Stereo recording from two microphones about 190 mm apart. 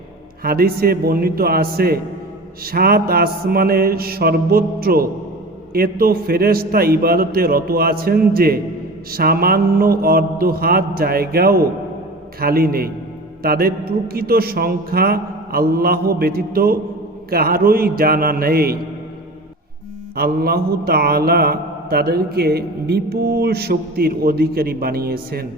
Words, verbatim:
হাদিসে বর্ণিত আছে, সাত আসমানের সর্বত্র এত ফেরেশতা ইবাদতে রত আছেন যে সামান্য অর্ধ হাত জায়গাও খালি নেই। তাদের প্রকৃত সংখ্যা আল্লাহ ব্যতীত কারোই জানা নেই। আল্লাহ তাআলা তাদেরকে বিপুল শক্তির অধিকারী বানিয়েছেন।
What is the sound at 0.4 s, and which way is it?
A man's voice, 55° right (ahead or behind).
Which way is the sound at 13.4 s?
50° right (ahead or behind).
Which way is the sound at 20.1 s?
55° right (ahead or behind).